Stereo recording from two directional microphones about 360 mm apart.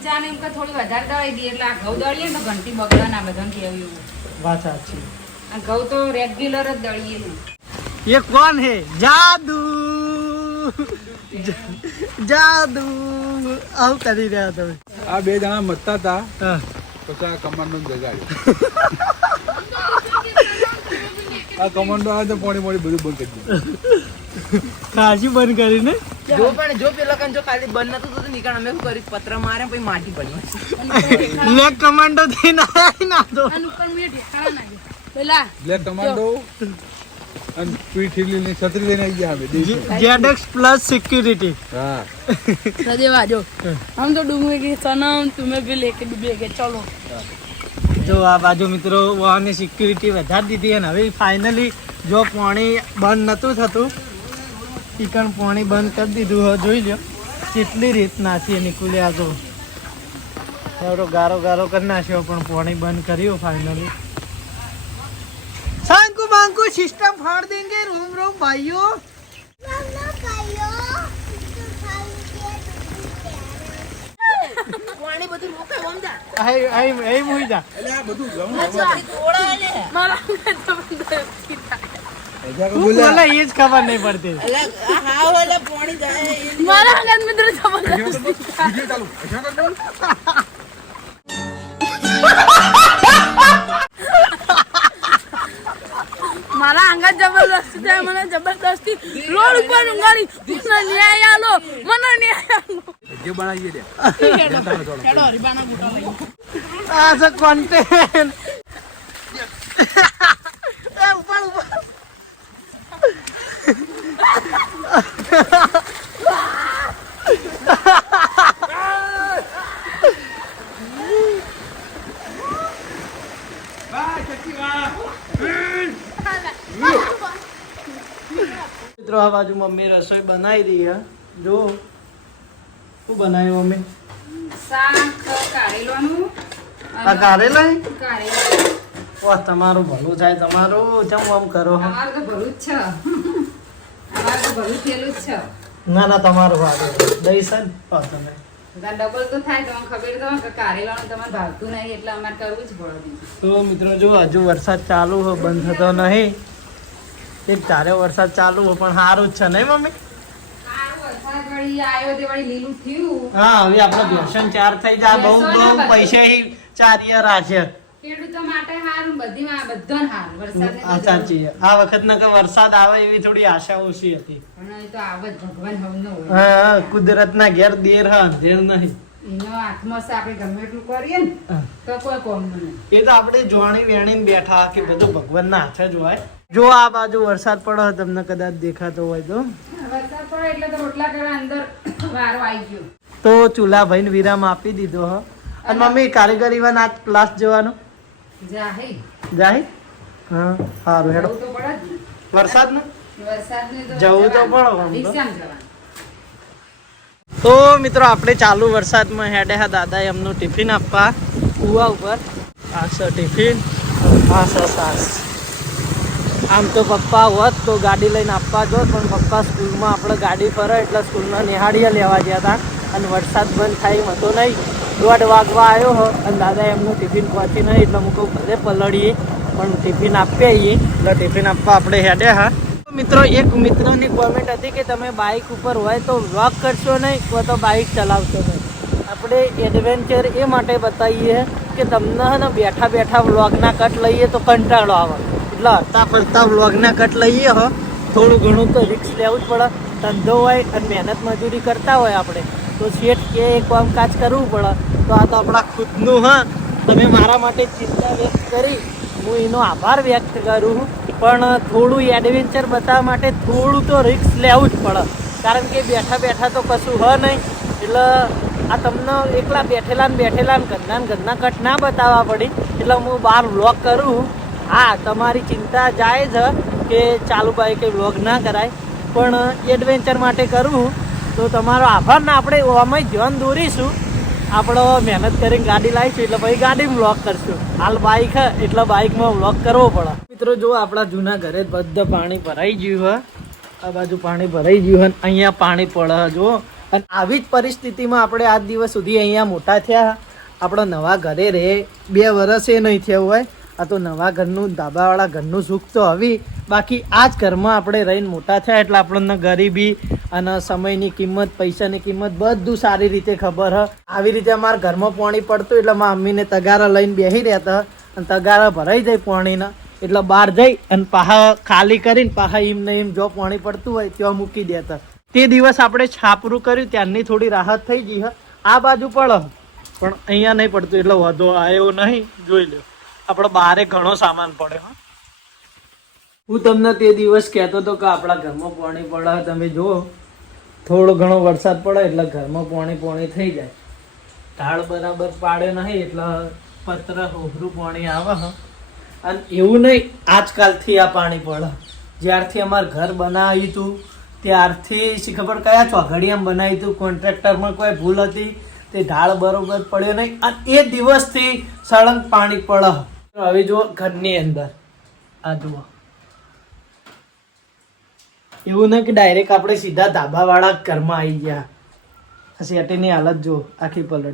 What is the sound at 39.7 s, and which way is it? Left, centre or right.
Speech, left.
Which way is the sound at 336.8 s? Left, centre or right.
Centre.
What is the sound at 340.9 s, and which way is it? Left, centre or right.
Speech, centre.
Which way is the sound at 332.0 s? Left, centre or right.
Centre.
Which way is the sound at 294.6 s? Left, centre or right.
Left.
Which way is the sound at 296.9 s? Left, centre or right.
Centre.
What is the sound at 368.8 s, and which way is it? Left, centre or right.
Speech, centre.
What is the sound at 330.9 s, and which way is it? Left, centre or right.
Speech, right.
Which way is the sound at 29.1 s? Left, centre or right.
Centre.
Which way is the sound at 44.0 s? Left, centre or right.
Centre.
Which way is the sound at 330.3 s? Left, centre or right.
Centre.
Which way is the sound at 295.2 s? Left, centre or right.
Centre.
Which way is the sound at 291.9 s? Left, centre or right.
Centre.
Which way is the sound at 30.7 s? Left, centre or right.
Left.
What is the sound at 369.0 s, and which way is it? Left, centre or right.
Speech, left.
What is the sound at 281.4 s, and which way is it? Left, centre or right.
Speech, centre.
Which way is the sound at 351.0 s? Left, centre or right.
Centre.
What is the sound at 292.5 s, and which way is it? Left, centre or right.
Speech, centre.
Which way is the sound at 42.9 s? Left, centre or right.
Centre.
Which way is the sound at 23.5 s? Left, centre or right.
Left.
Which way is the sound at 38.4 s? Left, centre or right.
Centre.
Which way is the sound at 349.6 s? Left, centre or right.
Right.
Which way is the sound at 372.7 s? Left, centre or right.
Right.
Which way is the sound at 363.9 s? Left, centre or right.
Centre.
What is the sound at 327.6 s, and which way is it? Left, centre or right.
Speech, centre.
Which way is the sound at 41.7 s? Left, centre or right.
Centre.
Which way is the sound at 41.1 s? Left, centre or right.
Left.